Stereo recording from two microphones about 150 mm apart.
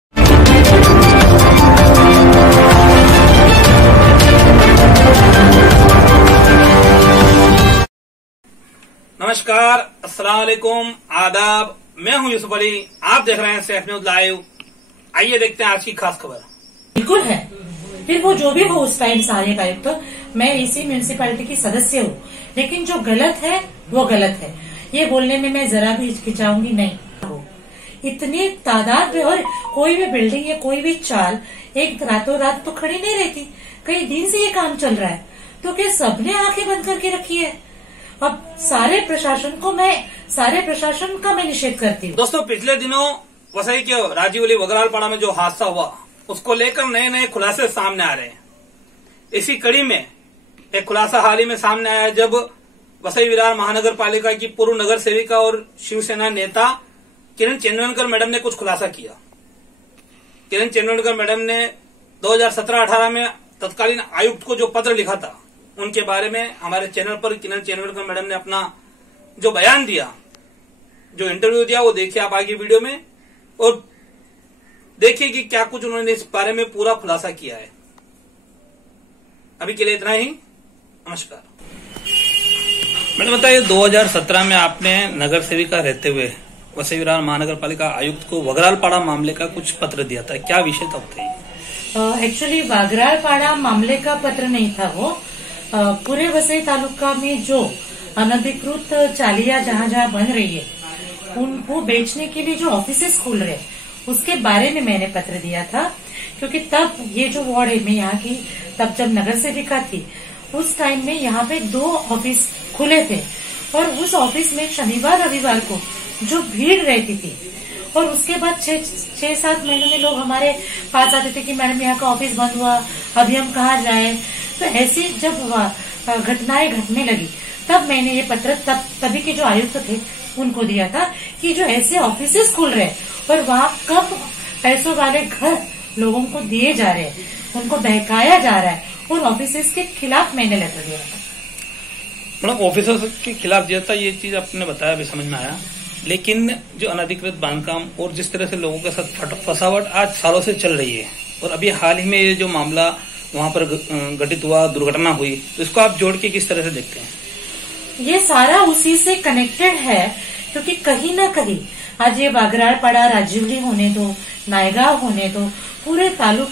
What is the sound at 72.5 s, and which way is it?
A man's voice, 20° left (ahead or behind).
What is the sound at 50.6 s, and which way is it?
A man's voice, 20° left (ahead or behind).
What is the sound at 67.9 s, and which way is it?
A man's voice, 20° left (ahead or behind).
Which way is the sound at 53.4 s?
Centre (ahead or behind).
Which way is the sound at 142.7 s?
Centre (ahead or behind).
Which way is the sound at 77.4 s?
20° left (ahead or behind).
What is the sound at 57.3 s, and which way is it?
A man's voice, 25° left (ahead or behind).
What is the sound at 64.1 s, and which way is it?
A man's voice, 20° left (ahead or behind).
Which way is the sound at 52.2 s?
Centre (ahead or behind).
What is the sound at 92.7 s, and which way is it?
A man's voice, 10° left (ahead or behind).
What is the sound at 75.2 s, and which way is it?
A man's voice, 20° left (ahead or behind).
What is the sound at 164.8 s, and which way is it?
Speech, centre (ahead or behind).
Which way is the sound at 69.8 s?
Centre (ahead or behind).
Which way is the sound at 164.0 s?
15° left (ahead or behind).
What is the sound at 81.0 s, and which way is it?
A man's voice, 20° left (ahead or behind).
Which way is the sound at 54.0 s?
20° left (ahead or behind).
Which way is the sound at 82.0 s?
Centre (ahead or behind).